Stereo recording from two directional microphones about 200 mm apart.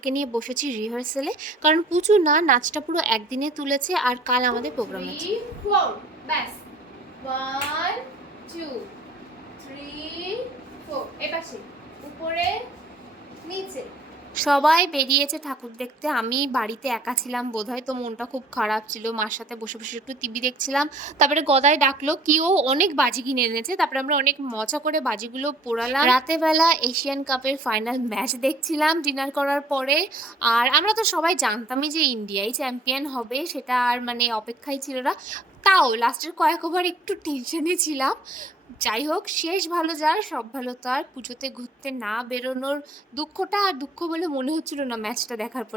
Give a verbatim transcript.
কে নিয়ে বসেছি রিহার্সালে, কারণ পুচু না নাচটা পুরো একদিনে তুলেছে আর কাল আমাদের প্রোগ্রাম আছে। ব্যাস ওয়ান টু থ্রি ফোর, এপাশে উপরে নিচে। সবাই বেরিয়েছে ঠাকুর দেখতে, আমি বাড়িতে একা ছিলাম বোধহয়, তো মনটা খুব খারাপ ছিল। মার সাথে বসে বসে একটু টিভি দেখছিলাম, তারপরে গদাই ডাকলো কি ও অনেক বাজি কিনে এনেছে, তারপরে আমরা অনেক মজা করে বাজিগুলো পোড়ালাম। রাতেবেলা এশিয়ান কাপের ফাইনাল ম্যাচ দেখছিলাম ডিনার করার পরে। আর আমরা তো সবাই জানতামই যে ইন্ডিয়াই চ্যাম্পিয়ন হবে, সেটা আর মানে অপেক্ষাই ছিল না। তাও লাস্টের কয়েক ওভার একটু টেনশনে ছিলাম। যাই হোক, শেষ ভালো যার সব ভালো তার। পুজোতে ঘুরতে না বেরোনোর দুঃখটা আর দুঃখ বলে মনে হচ্ছিল না ম্যাচটা দেখার পর।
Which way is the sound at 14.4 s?
Centre (ahead or behind).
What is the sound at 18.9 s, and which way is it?
A woman's voice, 40° right (ahead or behind).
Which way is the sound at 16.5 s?
Centre (ahead or behind).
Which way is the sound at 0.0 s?
40° right (ahead or behind).